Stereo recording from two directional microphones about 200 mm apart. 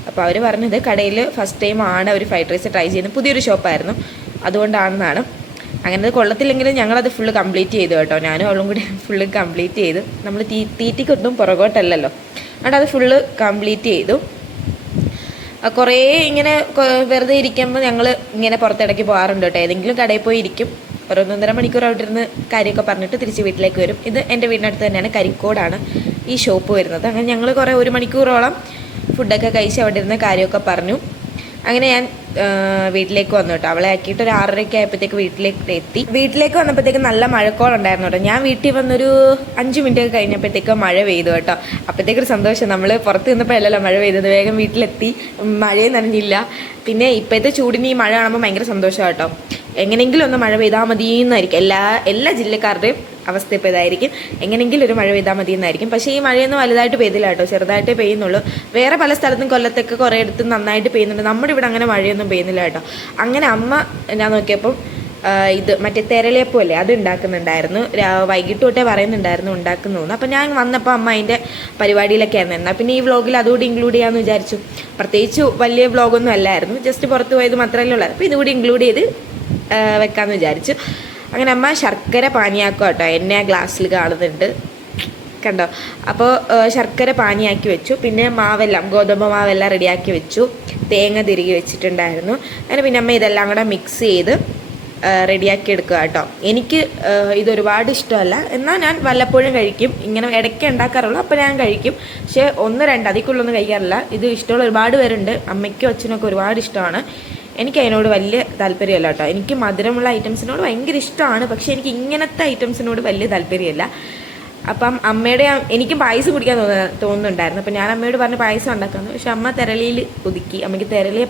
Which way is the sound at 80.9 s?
Centre (ahead or behind).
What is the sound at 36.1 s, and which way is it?
Speech, 10° right (ahead or behind).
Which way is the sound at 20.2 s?
Centre (ahead or behind).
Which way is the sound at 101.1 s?
10° right (ahead or behind).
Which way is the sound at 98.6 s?
5° right (ahead or behind).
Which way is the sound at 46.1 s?
Centre (ahead or behind).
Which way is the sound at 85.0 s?
Centre (ahead or behind).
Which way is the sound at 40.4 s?
Centre (ahead or behind).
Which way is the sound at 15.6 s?
Centre (ahead or behind).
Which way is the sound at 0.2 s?
Centre (ahead or behind).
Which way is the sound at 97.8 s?
25° right (ahead or behind).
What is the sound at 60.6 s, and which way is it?
A woman's voice, 5° right (ahead or behind).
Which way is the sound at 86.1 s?
Centre (ahead or behind).